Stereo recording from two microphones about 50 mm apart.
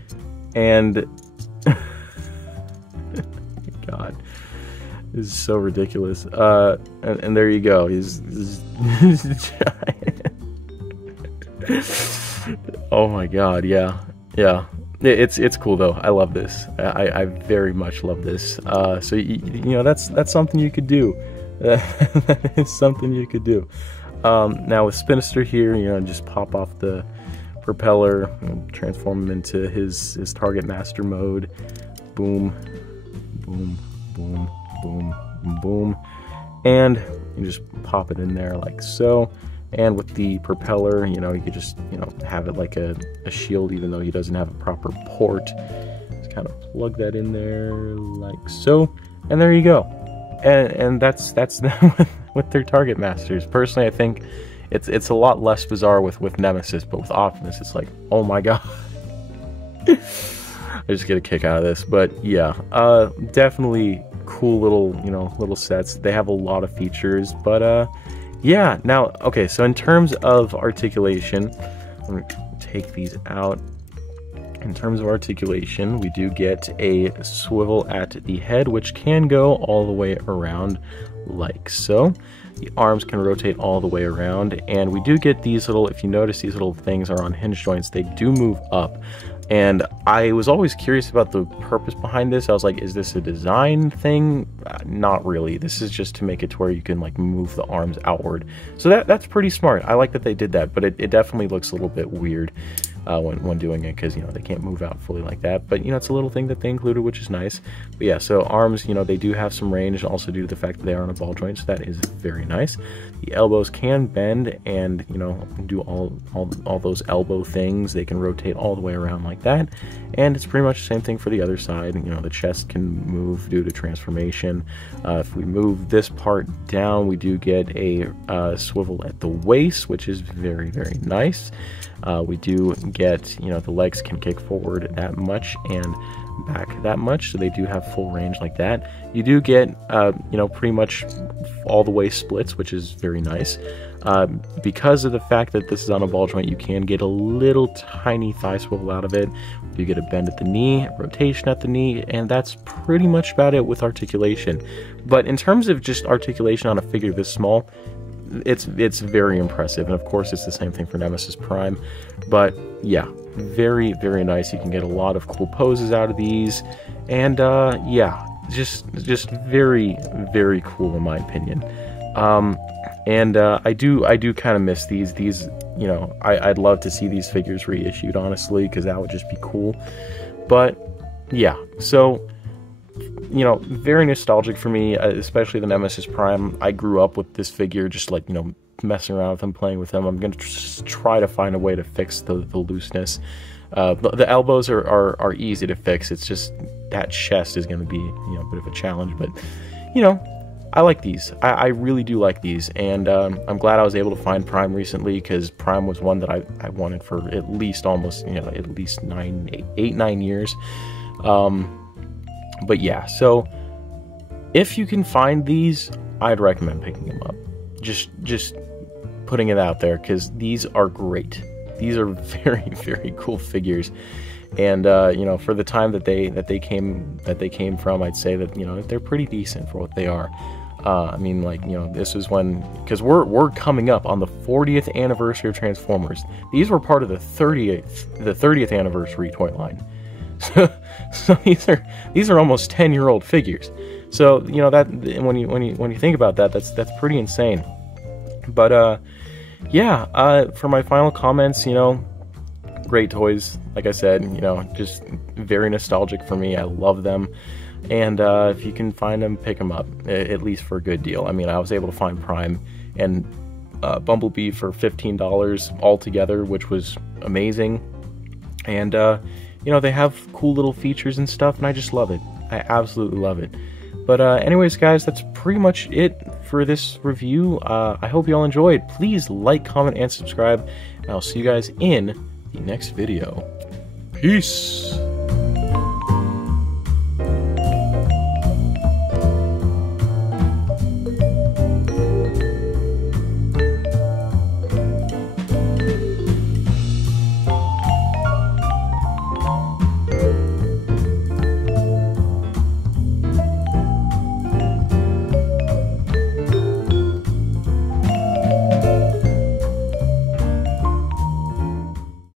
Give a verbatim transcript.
And God, this is so ridiculous. Uh, and, and there you go. He's, he's, he's giant. Oh my God, yeah, yeah. It's it's cool though. I love this. I, I very much love this. Uh, so you, you know that's that's something you could do. That is something you could do. Um, now with Spinester here, you know, just pop off the propeller, transform him into his his target master mode. Boom, boom, boom, boom, boom, and you just pop it in there like so. And with the propeller, you know, you could just, you know, have it like a, a shield, even though he doesn't have a proper port. Just kind of plug that in there like so, and there you go. And and that's that's them with, with their target masters. Personally, I think it's it's a lot less bizarre with with Nemesis, but with Optimus, it's like, oh my God. I just get a kick out of this, but yeah, uh, definitely cool little, you know, little sets. They have a lot of features, but uh. Yeah, now, okay, so in terms of articulation, I'm going to take these out. In terms of articulation, we do get a swivel at the head, which can go all the way around like so. The arms can rotate all the way around, and we do get these little, if you notice, these little things are on hinge joints. They do move up. And I was always curious about the purpose behind this. I was like, is this a design thing? Uh, not really. This is just to make it to where you can like move the arms outward. So that that's pretty smart. I like that they did that, but it, it definitely looks a little bit weird uh, when, when doing it, because, you know, they can't move out fully like that. But, you know, it's a little thing that they included, which is nice. But yeah, so arms, you know, they do have some range, also due to the fact that they are on a ball joint, so that is very nice. The elbows can bend and, you know, do all, all, all those elbow things. They can rotate all the way around like that. And it's pretty much the same thing for the other side. You know, the chest can move due to transformation. Uh, if we move this part down, we do get a uh, swivel at the waist, which is very, very nice. Uh, we do get, you know, the legs can kick forward that much and back that much, so they do have full range like that. You do get, uh, you know, pretty much all the way splits, which is very nice. Uh, because of the fact that this is on a ball joint, you can get a little tiny thigh swivel out of it. You get a bend at the knee, rotation at the knee, and that's pretty much about it with articulation. But in terms of just articulation on a figure this small, it's it's very impressive. And of course, it's the same thing for Nemesis Prime. But yeah, very, very nice. You can get a lot of cool poses out of these. And uh, yeah, just, just very, very cool in my opinion. Um, and uh, I do, I do kind of miss these. These, you know, I, I'd love to see these figures reissued, honestly, because that would just be cool. But yeah, so, you know, very nostalgic for me, especially the Nemesis Prime. I grew up with this figure, just like, you know, messing around with him, playing with him. I'm going to try to find a way to fix the, the looseness. Uh, the, the elbows are, are, are easy to fix. It's just that chest is going to be, you know, a bit of a challenge. But, you know, I like these. I, I really do like these. And um, I'm glad I was able to find Prime recently, because Prime was one that I, I wanted for at least almost, you know, at least nine, eight, eight nine years. Um, but yeah, so if you can find these, I'd recommend picking them up. Just, just putting it out there, because these are great. These are very, very cool figures, and uh, you know, for the time that they that they came that they came from, I'd say that, you know, they're pretty decent for what they are. Uh, I mean, like, you know, this is when, because we're we're coming up on the fortieth anniversary of Transformers. These were part of the thirtieth the thirtieth anniversary toy line. So, so these are these are almost ten year old figures. So, you know, that when you when you when you think about that, that's that's pretty insane. But uh, yeah, uh, for my final comments, you know, great toys. Like I said, you know, just very nostalgic for me. I love them, and uh, if you can find them, pick them up, at least for a good deal. I mean, I was able to find Prime and uh, Bumblebee for fifteen dollars altogether, which was amazing. And uh, you know, they have cool little features and stuff, and I just love it. I absolutely love it. But uh, anyways, guys, that's pretty much it for this review. Uh, I hope you all enjoyed. Please like, comment, and subscribe, and I'll see you guys in the next video. Peace!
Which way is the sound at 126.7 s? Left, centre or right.
Left.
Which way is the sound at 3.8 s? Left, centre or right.
Left.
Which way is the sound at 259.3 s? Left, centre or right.
Left.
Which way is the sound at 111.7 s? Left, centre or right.
Left.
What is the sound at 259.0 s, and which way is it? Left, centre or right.
Speech, left.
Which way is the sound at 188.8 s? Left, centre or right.
Left.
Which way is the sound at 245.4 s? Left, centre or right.
Left.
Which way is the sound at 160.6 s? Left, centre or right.
Centre.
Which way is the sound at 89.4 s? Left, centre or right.
Centre.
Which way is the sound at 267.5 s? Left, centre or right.
Left.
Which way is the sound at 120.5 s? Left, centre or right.
Left.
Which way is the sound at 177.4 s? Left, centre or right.
Left.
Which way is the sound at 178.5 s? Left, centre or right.
Left.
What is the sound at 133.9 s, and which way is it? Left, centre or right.
Speech, left.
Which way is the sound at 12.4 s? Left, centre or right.
Left.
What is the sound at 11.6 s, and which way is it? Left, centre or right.
Music, left.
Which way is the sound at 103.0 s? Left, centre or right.
Left.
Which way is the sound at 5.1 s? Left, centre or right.
Left.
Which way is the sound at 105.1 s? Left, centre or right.
Left.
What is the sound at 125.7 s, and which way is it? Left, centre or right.
Speech, centre.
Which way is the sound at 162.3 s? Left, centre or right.
Left.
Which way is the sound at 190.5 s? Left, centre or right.
Left.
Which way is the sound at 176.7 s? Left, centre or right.
Left.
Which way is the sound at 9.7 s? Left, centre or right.
Left.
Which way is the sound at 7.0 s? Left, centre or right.
Left.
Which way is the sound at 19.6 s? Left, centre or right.
Left.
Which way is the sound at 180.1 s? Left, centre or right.
Left.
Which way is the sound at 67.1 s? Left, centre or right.
Left.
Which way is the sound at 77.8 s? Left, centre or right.
Left.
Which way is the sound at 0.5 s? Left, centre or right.
Left.